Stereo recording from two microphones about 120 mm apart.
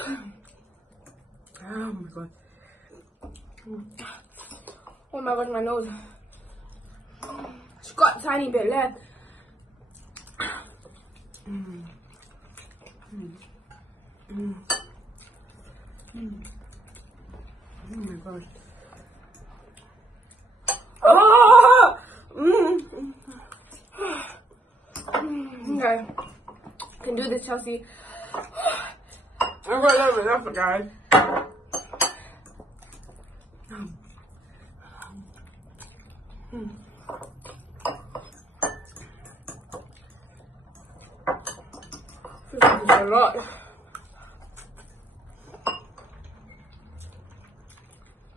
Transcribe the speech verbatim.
Oh my god. Oh my god, my nose. It's got a tiny bit left. Mm. Mm. Mm. Mm. Oh my god. Oh! Mm. Okay. Can do this, Chelsea. I'm gonna love it up, guys. Mm. This is a lot.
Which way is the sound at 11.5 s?
20° left (ahead or behind).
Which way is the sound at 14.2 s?
15° right (ahead or behind).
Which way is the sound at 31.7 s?
15° left (ahead or behind).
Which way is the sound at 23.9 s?
15° left (ahead or behind).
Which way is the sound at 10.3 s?
15° left (ahead or behind).